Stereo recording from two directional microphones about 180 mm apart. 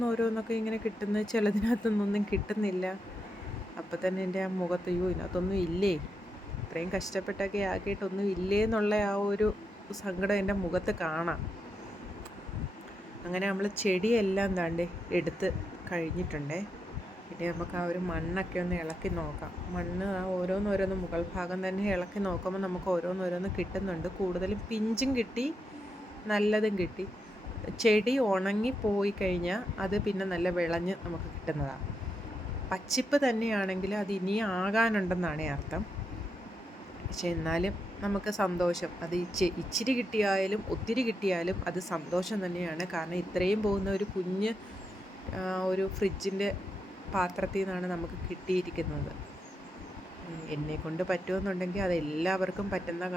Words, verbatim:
ഓരോന്നൊക്കെ ഇങ്ങനെ കിട്ടുന്നത്, ചിലതിനകത്തൊന്നും കിട്ടുന്നില്ല. അപ്പം തന്നെ എൻ്റെ ആ മുഖത്ത് അയ്യോ ഇതിനകത്തൊന്നും ഇല്ലേ, ഇത്രയും കഷ്ടപ്പെട്ടൊക്കെ ആക്കിയിട്ടൊന്നും ഇല്ലേ എന്നുള്ള ആ ഒരു സങ്കടം എൻ്റെ മുഖത്ത് കാണാം. അങ്ങനെ നമ്മൾ ചെടിയെല്ലാം താണ്ട് എടുത്ത് കഴിഞ്ഞിട്ടുണ്ടേ. പിന്നെ നമുക്ക് ആ ഒരു മണ്ണൊക്കെ ഒന്ന് ഇളക്കി നോക്കാം. മണ്ണ് ആ ഓരോന്നോരോന്ന് മുകൾ ഭാഗം തന്നെ ഇളക്കി നോക്കുമ്പോൾ നമുക്ക് ഓരോന്നോരോന്ന് കിട്ടുന്നുണ്ട്. കൂടുതലും പിഞ്ചും കിട്ടി, നല്ലതും കിട്ടി. ചെടി ഉണങ്ങി പോയി കഴിഞ്ഞാൽ അത് പിന്നെ നല്ല വിളഞ്ഞ് നമുക്ക് കിട്ടുന്നതാണ്. പച്ചിപ്പ് തന്നെയാണെങ്കിൽ അത് ഇനിയും ആകാനുണ്ടെന്നാണ് അർത്ഥം. പക്ഷെ എന്നാലും നമുക്ക് സന്തോഷം. അത് ഇച്ചിരി കിട്ടിയാലും ഒത്തിരി കിട്ടിയാലും അത് സന്തോഷം തന്നെയാണ്. കാരണം ഇത്രയും പോകുന്ന ഒരു കുഞ്ഞ് ഒരു ഫ്രിഡ്ജിൻ്റെ പാത്രത്തിൽ നിന്നാണ് നമുക്ക് കിട്ടിയിരിക്കുന്നത്. എന്നെ കൊണ്ട് പറ്റുമെന്നുണ്ടെങ്കിൽ അത് എല്ലാവർക്കും പറ്റുന്ന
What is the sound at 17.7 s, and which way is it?
Speech, 10° right (ahead or behind).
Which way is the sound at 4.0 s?
5° left (ahead or behind).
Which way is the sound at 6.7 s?
Centre (ahead or behind).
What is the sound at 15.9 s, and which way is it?
Speech, 5° right (ahead or behind).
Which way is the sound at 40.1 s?
Centre (ahead or behind).